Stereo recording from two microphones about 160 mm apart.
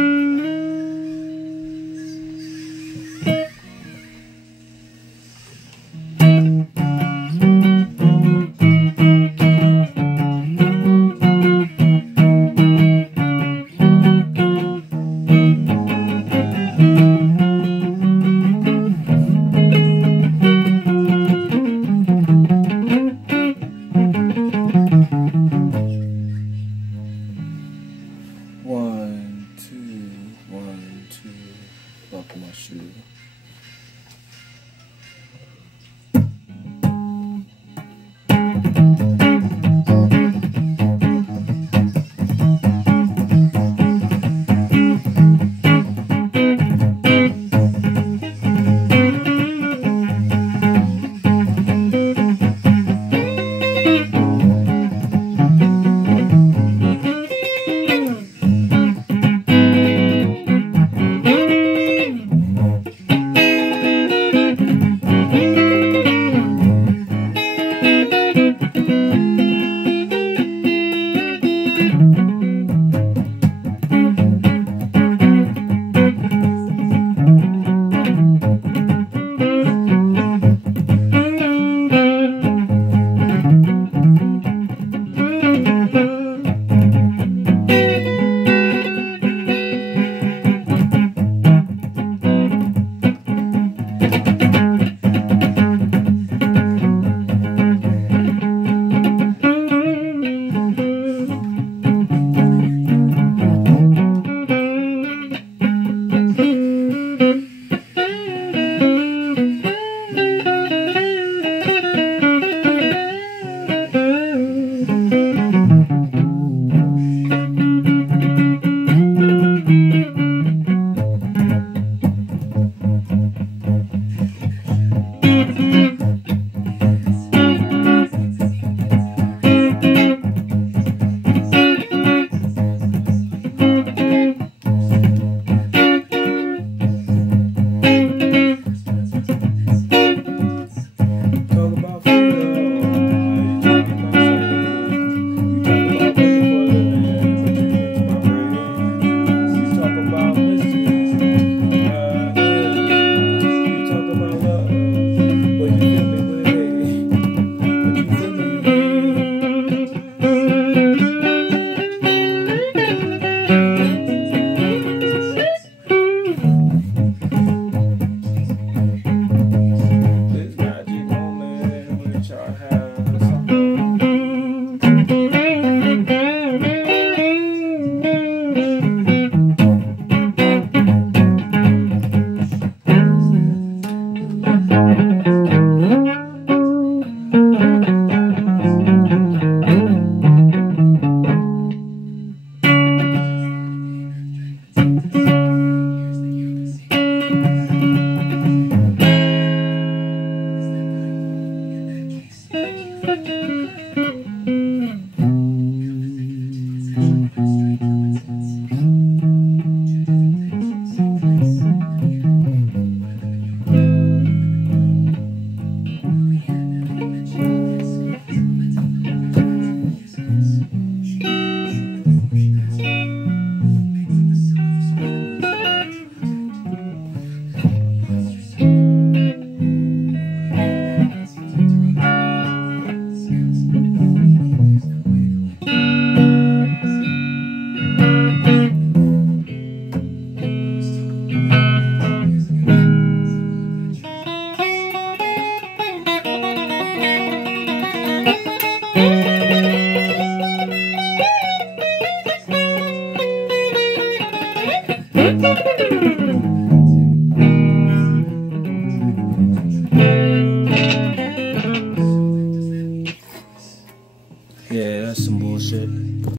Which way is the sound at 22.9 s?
35° left (ahead or behind).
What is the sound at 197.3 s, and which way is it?
Music, 35° left (ahead or behind).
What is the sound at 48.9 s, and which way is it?
Music, 40° left (ahead or behind).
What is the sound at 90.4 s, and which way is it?
Music, 35° left (ahead or behind).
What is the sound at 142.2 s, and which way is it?
Music, 40° left (ahead or behind).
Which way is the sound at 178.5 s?
35° left (ahead or behind).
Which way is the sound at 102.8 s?
35° left (ahead or behind).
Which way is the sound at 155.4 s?
35° left (ahead or behind).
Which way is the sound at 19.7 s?
35° left (ahead or behind).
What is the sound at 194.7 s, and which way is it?
Music, 40° left (ahead or behind).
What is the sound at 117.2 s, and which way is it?
Music, 40° left (ahead or behind).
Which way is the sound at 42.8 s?
35° left (ahead or behind).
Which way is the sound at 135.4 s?
35° left (ahead or behind).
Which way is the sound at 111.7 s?
30° left (ahead or behind).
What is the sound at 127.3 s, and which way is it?
Music, 40° left (ahead or behind).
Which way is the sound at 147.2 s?
45° left (ahead or behind).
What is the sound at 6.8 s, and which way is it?
Music, 35° left (ahead or behind).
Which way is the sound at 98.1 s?
35° left (ahead or behind).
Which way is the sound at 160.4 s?
40° left (ahead or behind).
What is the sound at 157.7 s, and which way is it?
Music, 40° left (ahead or behind).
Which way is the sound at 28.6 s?
20° right (ahead or behind).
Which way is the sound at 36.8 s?
40° left (ahead or behind).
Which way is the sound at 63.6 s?
35° left (ahead or behind).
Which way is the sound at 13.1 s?
35° left (ahead or behind).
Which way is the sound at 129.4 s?
40° left (ahead or behind).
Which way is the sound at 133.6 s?
35° left (ahead or behind).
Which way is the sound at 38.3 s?
35° left (ahead or behind).